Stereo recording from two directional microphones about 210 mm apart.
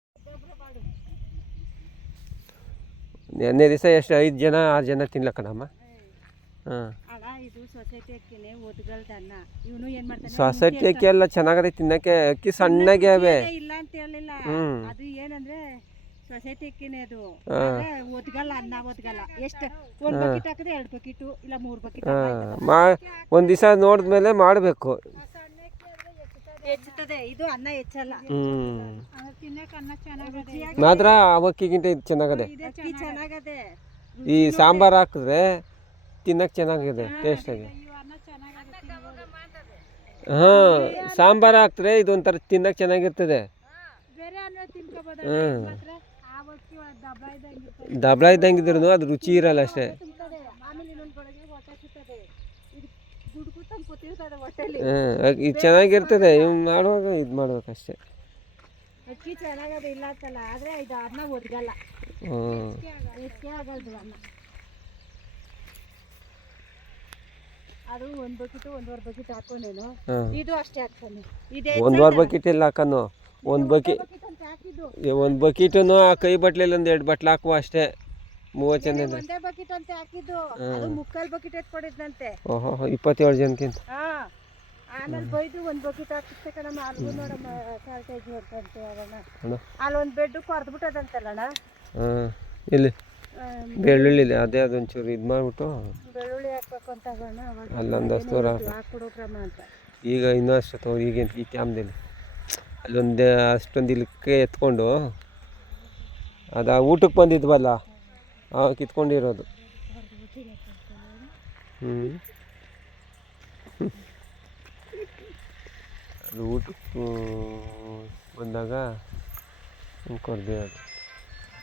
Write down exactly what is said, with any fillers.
ಎರಡನೇ ದಿವಸ ಎಷ್ಟು ಐದು ಜನ ಆರು ಜನ ತಿನ್ಲಕ್ಕನಮ್ಮ. ಹಾಂ ಸೊಸೈಟಿ ಅಕ್ಕಿ ಎಲ್ಲ ಚೆನ್ನಾಗದೆ ತಿನ್ನಕ್ಕೆ. ಅಕ್ಕಿ ಸಣ್ಣಗೆ ಅವೆ ಇಲ್ಲ ಅಂತ ಹೇಳಿಲ್ಲ. ಅದು ಏನಂದ್ರೆ ಸೊಸೈಟಿ ಅಕ್ಕಿನೇ ಅದು. ಒದ್ಗಲ್ಲ ಅನ್ನ ಒದ್ಗಲ್ಲ. ಎಷ್ಟು ಒಂದು ಬಕೆಟ್ ಹಾಕಿದ್ರೆ ಎರಡು ಬಕೆಟು ಇಲ್ಲ ಮೂರು ಬಕೆಟ್ ಮಾ ಒಂದು ದಿವಸ ನೋಡಿದ್ಮೇಲೆ ಮಾಡಬೇಕು. ಹೆಚ್ಚುತ್ತದೆ ಇದು, ಅನ್ನ ಹೆಚ್ಚಲ್ಲ. ತಿನ್ನಕ್ಕೆ ಅನ್ನ ಚೆನ್ನಾಗದೆ ಮಾತ್ರ ಅವಕ್ಕಿಗಿಂತ ಇದು ಚೆನ್ನಾಗದೆ. ಅಕ್ಕಿ ಚೆನ್ನಾಗದೆ. ಈ ಸಾಂಬಾರು ಹಾಕಿದ್ರೆ ತಿನ್ನಕ್ಕೆ ಚೆನ್ನಾಗಿದೆ, ಟೇಸ್ಟಾಗಿ. ಹಾಂ ಸಾಂಬಾರು ಹಾಕ್ತಾರೆ ಇದೊಂಥರ ತಿನ್ನಕ್ಕೆ ಚೆನ್ನಾಗಿರ್ತದೆ. ಹಾಂ ದಬ್ಳ ಇದ್ದಂಗಿದ್ರು ಅದು ರುಚಿ ಇರಲ್ಲ ಅಷ್ಟೇ. ಹಾಂ ಇದು ಚೆನ್ನಾಗಿರ್ತದೆ. ಇವ್ ಮಾಡುವಾಗ ಇದು ಮಾಡ್ಬೇಕಷ್ಟೇ. ಅದು ಒಂದು ಬಕೆಟ್ ಒಂದೂವರೆ ಬಕೆಟ್ ಹಾಕೊಂಡೇನು. ಇದು ಅಷ್ಟೇ ಹಾಕ್ತಾನೆ. ಒಂದೂವರೆ ಬಕೆಟ್ ಎಲ್ಲ ಹಾಕನು. ಒಂದು ಬಕೆಟ್ ಒಂದು ಬಕೆಟನ್ನು ಆ ಕೈ ಬಟ್ಲಲ್ಲಿ ಒಂದು ಎರಡು ಬಟ್ಲು ಹಾಕುವ ಅಷ್ಟೇ. ಮೂವತ್ತು ಜನ ಒಂದೇ ಬಕೆಟ್ ಅಂತ ಹಾಕಿದ್ದು. ಅದು ಮುಕ್ಕಾಲು ಬಕೆಟ್ ಎತ್ಕೊಡಿದ್ನಂತೆ. ಓಹೋ ಇಪ್ಪತ್ತೇಳು ಜನಕ್ಕಿಂತ. ಹಾಂ ಆಮೇಲೆ ಬೈದು ಒಂದು ಬಕೆಟ್ ಹಾಕಿಸ್ತೆ ಕಣಮ್ಮ. ಅಲ್ಗೂ ನೋಡಮ್ಮ ಶಾರ್ಟೇಜ್ ಅಂತಂತೆ ಅಣ್ಣ. ಅಲ್ಲಿ ಒಂದು ಬೆಡ್ ಕೊರ್ದ್ಬಿಟ್ಟದಂತಲ್ಲಣ್ಣ. ಹಾಂ ಇಲ್ಲಿ ಬೆಳ್ಳುಳ್ಳಿ ಅದೇ ಅದೊಂಚೂರು ಇದು ಮಾಡಿಬಿಟ್ಟು ಬೆಳ್ಳುಳ್ಳಿ ಹಾಕ್ಬೇಕು ಅಂತ ಅಲ್ಲೊಂದು ಅಷ್ಟು ಹಾಕ್ಬಿಡೋ ಕ್ರಮ ಅಂತ. ಈಗ ಇನ್ನೂ ಅಷ್ಟು ತಗೋ. ಈಗ ಈ ಕ್ಯಾಮ್ದಲ್ಲಿ ಅಲ್ಲೊಂದು ಅಷ್ಟೊಂದು ಇಲ್ಲಕ್ಕೆ ಎತ್ಕೊಂಡು ಅದು ಊಟಕ್ಕೆ ಬಂದಿದ್ವಲ್ಲ ಆವಾಗ ಕಿತ್ಕೊಂಡಿರೋದು. ಹ್ಞೂ ಅದು ಊಟಕ್ಕೆ ಬಂದಾಗ ಕೊಡ್ದೆ ಅದು.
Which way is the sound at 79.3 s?
20° left (ahead or behind).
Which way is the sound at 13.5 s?
30° left (ahead or behind).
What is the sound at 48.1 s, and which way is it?
Speech, 45° left (ahead or behind).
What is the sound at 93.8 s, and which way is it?
A man's voice, 50° left (ahead or behind).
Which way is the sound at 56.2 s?
30° left (ahead or behind).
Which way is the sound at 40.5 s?
30° left (ahead or behind).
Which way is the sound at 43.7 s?
10° left (ahead or behind).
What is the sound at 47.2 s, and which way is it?
Speech, 25° left (ahead or behind).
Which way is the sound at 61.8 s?
5° left (ahead or behind).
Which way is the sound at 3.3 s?
5° left (ahead or behind).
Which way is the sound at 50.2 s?
25° left (ahead or behind).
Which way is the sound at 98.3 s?
35° left (ahead or behind).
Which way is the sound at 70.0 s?
45° left (ahead or behind).